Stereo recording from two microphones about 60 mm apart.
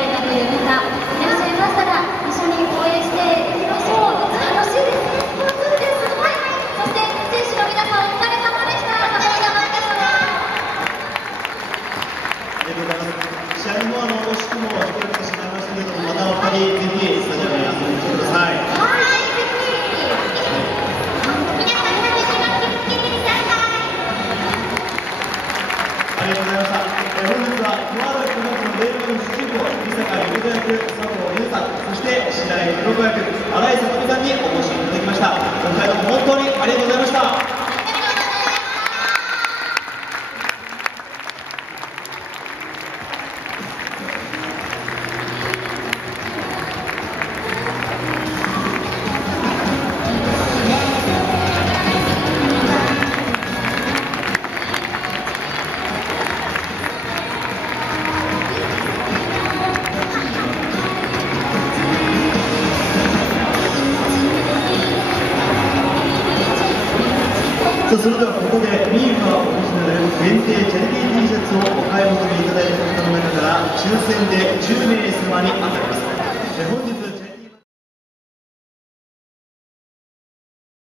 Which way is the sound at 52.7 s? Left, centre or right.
Centre.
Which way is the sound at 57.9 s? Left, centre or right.
Centre.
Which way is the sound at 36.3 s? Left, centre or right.
Centre.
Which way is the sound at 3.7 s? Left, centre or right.
Centre.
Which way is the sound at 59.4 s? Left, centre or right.
Centre.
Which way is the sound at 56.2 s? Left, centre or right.
Centre.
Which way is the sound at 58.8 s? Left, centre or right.
Centre.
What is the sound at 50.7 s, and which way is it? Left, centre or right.
Music, centre.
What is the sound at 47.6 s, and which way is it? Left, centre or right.
Music, centre.